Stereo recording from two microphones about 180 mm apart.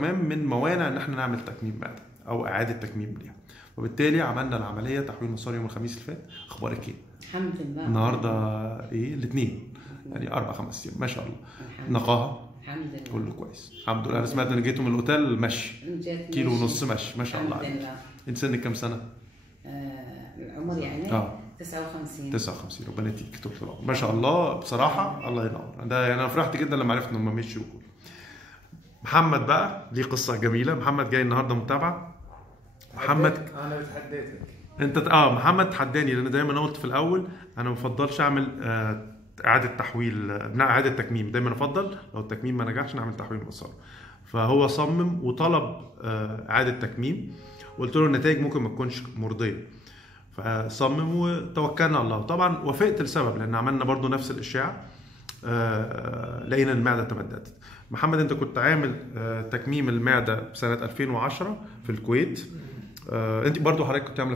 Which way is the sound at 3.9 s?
5° right (ahead or behind).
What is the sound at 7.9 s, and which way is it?
Speech, 5° right (ahead or behind).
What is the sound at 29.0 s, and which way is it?
A man's voice, centre (ahead or behind).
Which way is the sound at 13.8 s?
5° right (ahead or behind).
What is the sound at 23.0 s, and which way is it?
A man's voice, 5° right (ahead or behind).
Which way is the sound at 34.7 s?
5° right (ahead or behind).